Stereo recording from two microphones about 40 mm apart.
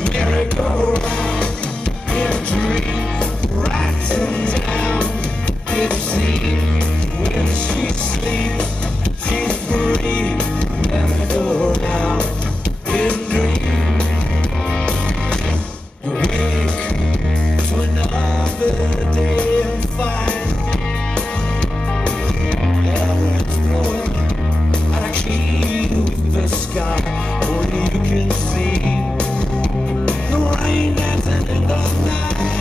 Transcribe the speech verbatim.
merry-go-round in a dream, rides and down in the sea. When she sleeps, she's free, merry-go-round in a dream. You wake to another day and find you're exploring at a key with the sky. Only you can see the rain dancing in the night.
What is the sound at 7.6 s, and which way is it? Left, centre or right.
Music, left.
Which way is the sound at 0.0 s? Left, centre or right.
Left.